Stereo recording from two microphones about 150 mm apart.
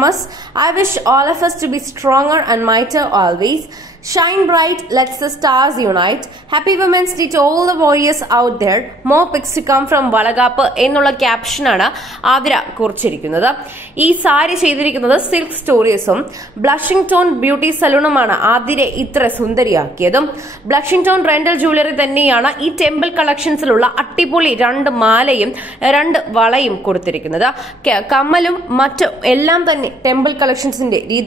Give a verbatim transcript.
I wish all of us to be stronger and mightier always. Shine bright, let's the stars unite. Happy Women's Day to all the warriors out there. More pics to come from Valagappa ennulla caption aanu Adira kurichirikkunnathu. Ee saree cheydirikkunnathu silk stories um blushing tone beauty salon umana Adire itra sundariyakiyadum. Blushing tone rental jewelry thanneyana ee temple collections ilulla attipoli rendu maalayum rendu valayum koduthirikkunnathu. Kammalum mattu ellam thanne temple collections inde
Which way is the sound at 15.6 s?
15° right (ahead or behind).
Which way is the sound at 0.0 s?
25° right (ahead or behind).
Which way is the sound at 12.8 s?
15° right (ahead or behind).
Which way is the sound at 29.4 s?
25° right (ahead or behind).